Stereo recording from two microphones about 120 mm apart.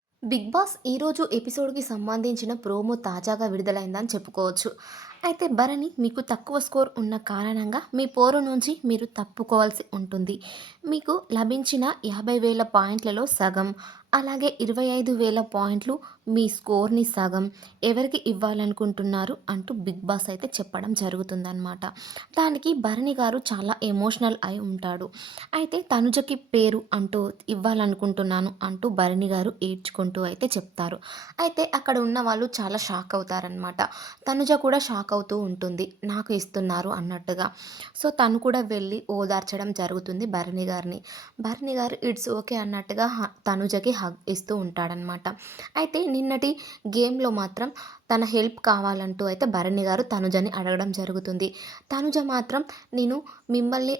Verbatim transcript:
Big boss ఈరోజు ఎపిసోడ్‌కి సంబంధించిన promo తాజాగా విడుదలైందని చెప్పుకోవచ్చు. అయితే భరణి మీకు తక్కువ స్కోర్ ఉన్న కారణంగా మీ పోరు నుంచి మీరు తప్పుకోవాల్సి ఉంటుంది. మీకు లభించిన యాభై వేల పాయింట్లలో సగం, అలాగే ఇరవై ఐదు వేల పాయింట్లు మీ స్కోర్‌ని సగం ఎవరికి ఇవ్వాలనుకుంటున్నారు అంటూ బిగ్ బాస్ అయితే చెప్పడం జరుగుతుందనమాట. దానికి భరణి గారు చాలా ఎమోషనల్ అయి ఉంటాడు. అయితే తనుజకి పేరు అంటూ ఇవ్వాలనుకుంటున్నాను అంటూ భరణి గారు ఏడ్చుకుంటూ అయితే చెప్తారు. అయితే అక్కడ ఉన్న వాళ్ళు చాలా షాక్ అవుతారనమాట. తనుజ కూడా షాక్ అవుతూ ఉంటుంది, నాకు ఇస్తున్నారు అన్నట్టుగా. సో తను కూడా వెళ్ళి ఓదార్చడం జరుగుతుంది భరణి గారిని. భరణి గారు ఇట్స్ ఓకే అన్నట్టుగా హ- తనుజకి హగ్ ఇస్తూ ఉంటాడనమాట. అయితే నిన్నటి గేమ్లో మాత్రం తన హెల్ప్ కావాలంటూ అయితే భరణి గారు తనుజని అడగడం జరుగుతుంది. తనుజ మాత్రం నేను మిమ్మల్ని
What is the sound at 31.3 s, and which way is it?
A woman's voice, 30° right (ahead or behind).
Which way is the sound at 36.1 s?
30° right (ahead or behind).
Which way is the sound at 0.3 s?
25° right (ahead or behind).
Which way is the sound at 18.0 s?
40° right (ahead or behind).